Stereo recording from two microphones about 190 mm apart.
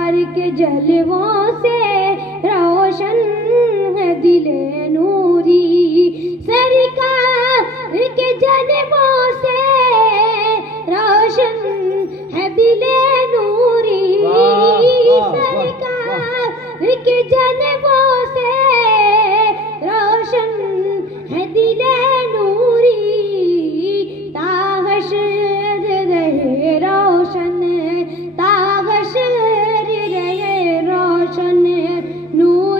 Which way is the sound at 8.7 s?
55° right (ahead or behind).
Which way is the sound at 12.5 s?
55° right (ahead or behind).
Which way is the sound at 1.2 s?
55° right (ahead or behind).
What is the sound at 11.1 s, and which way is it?
Music, 60° right (ahead or behind).